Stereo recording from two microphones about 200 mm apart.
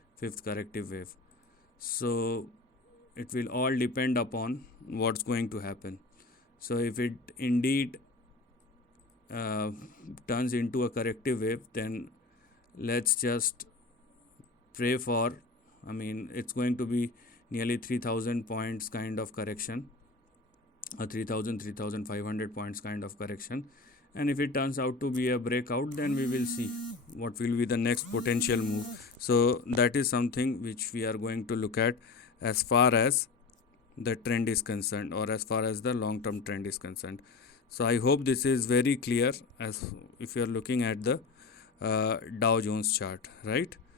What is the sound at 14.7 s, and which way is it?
Speech, 45° left (ahead or behind).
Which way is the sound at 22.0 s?
45° left (ahead or behind).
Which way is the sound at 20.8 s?
45° left (ahead or behind).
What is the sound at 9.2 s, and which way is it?
Speech, 45° left (ahead or behind).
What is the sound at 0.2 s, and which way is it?
Speech, 45° left (ahead or behind).